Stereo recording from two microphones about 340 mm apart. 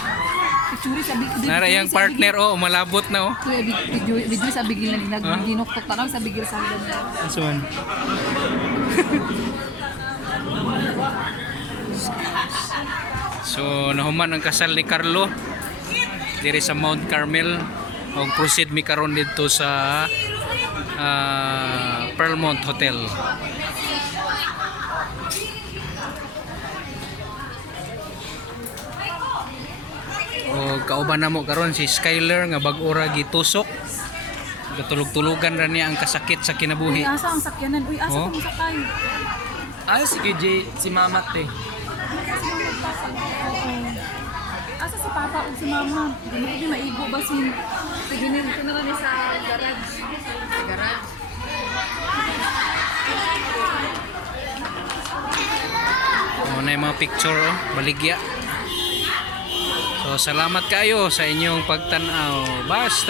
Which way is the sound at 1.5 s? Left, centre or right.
Centre.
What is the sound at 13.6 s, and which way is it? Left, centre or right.
Speech, centre.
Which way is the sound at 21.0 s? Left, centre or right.
Centre.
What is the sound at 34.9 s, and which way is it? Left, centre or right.
Speech, centre.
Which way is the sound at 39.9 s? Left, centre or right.
Right.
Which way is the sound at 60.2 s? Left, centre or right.
Centre.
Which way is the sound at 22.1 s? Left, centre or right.
Centre.